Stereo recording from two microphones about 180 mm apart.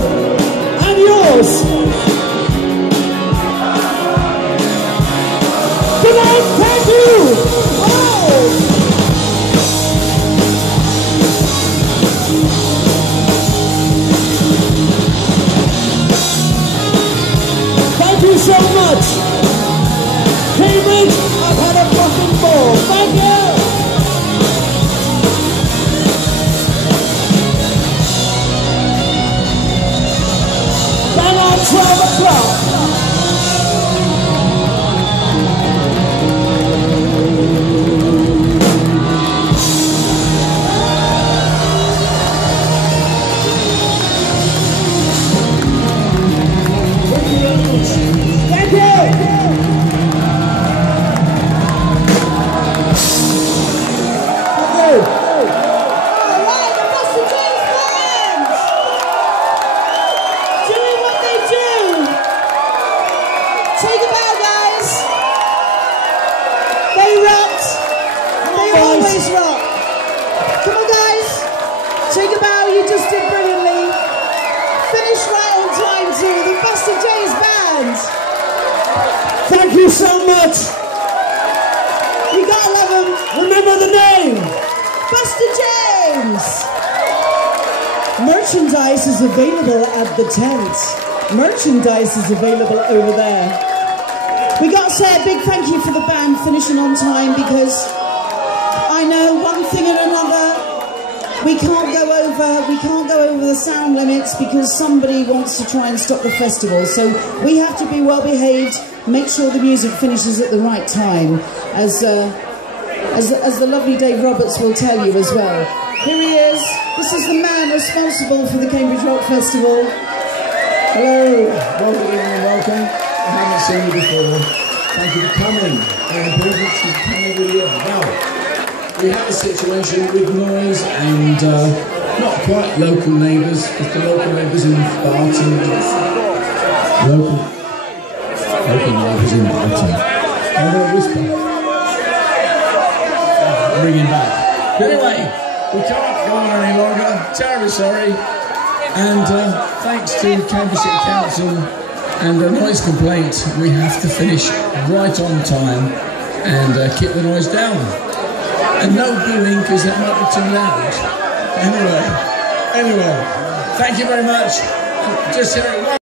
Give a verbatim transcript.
Adios. Good night, thank you. Oh. Thank you so much. Cambridge, I've had a fucking ball. Thank you. Bang on twelve o'clock. Thank you. Thank you so much. You gotta love them. Remember the name. Buster James. Merchandise is available at the tent. Merchandise is available over there. We gotta say a big thank you for the band finishing on time, because I know one thing and another, we can't go over, we can't go over the sound limits because somebody wants to try and stop the festival. So we have to be well behaved. Make sure the music finishes at the right time, as, uh, as, as the lovely Dave Roberts will tell you as well. Here he is. This is the man responsible for the Cambridge Rock Festival. Hello, welcome and welcome. I haven't seen you before. Thank you for coming. And privilege to come over here. Now, we have a situation with noise and uh, not quite local neighbours, because the local neighbours in Barton, local. Local neighbours in Barton. I don't whisper. I'm ringing back. But anyway, we can't go on any longer. Terribly sorry. And uh, thanks to Cambridge City Council and a noise complaint, we have to finish right on time and uh, keep the noise down. And no booing, because that might be too loud. Anyway, anyway, thank you very much. Just here.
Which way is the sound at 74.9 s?
45° left (ahead or behind).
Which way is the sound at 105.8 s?
45° left (ahead or behind).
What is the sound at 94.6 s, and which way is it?
A woman's voice, 45° left (ahead or behind).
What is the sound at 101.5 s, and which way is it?
A man's voice, 45° left (ahead or behind).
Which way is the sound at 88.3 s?
45° left (ahead or behind).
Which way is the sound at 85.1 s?
45° left (ahead or behind).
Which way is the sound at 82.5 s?
45° left (ahead or behind).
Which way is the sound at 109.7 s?
45° left (ahead or behind).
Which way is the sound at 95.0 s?
45° left (ahead or behind).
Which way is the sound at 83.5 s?
45° left (ahead or behind).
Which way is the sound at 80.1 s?
45° left (ahead or behind).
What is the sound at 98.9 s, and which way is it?
Music, 40° left (ahead or behind).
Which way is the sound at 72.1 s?
50° left (ahead or behind).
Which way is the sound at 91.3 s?
45° left (ahead or behind).